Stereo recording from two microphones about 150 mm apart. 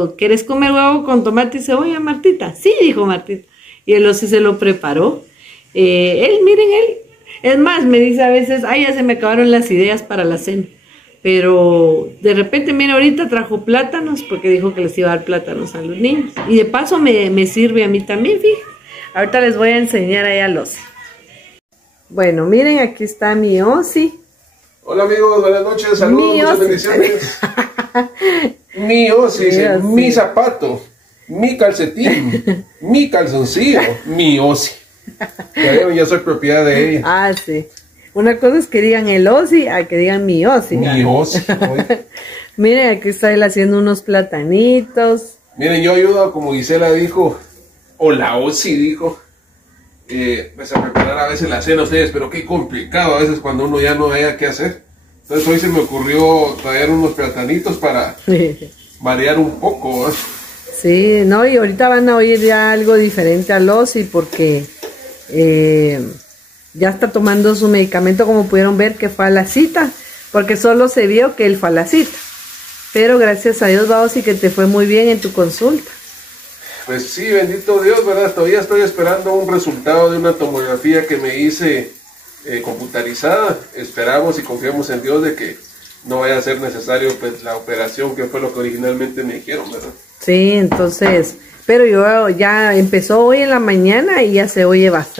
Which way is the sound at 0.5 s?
Centre (ahead or behind).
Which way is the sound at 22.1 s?
15° left (ahead or behind).